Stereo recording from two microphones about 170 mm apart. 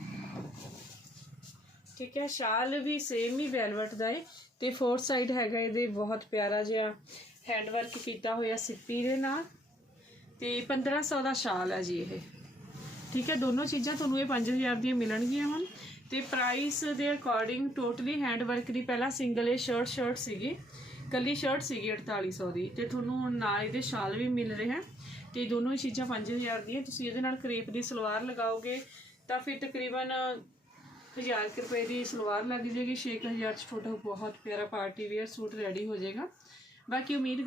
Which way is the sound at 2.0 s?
20° left (ahead or behind).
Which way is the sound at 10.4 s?
5° left (ahead or behind).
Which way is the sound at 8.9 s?
15° left (ahead or behind).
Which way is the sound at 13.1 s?
15° left (ahead or behind).